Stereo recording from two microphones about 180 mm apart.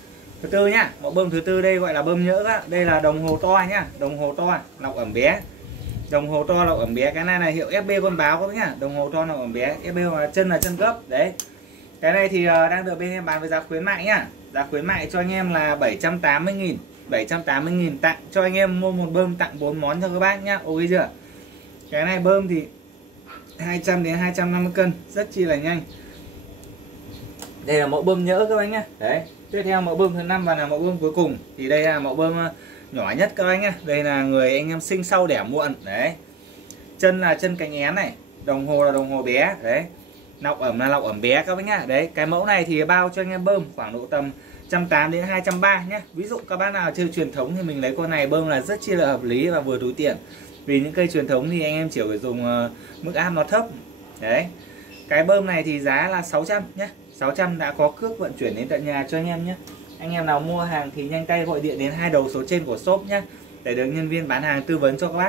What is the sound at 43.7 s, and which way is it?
Speech, 65° right (ahead or behind).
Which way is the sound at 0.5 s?
70° right (ahead or behind).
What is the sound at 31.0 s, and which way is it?
Speech, 70° right (ahead or behind).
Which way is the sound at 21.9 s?
70° right (ahead or behind).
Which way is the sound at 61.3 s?
60° right (ahead or behind).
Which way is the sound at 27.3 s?
15° right (ahead or behind).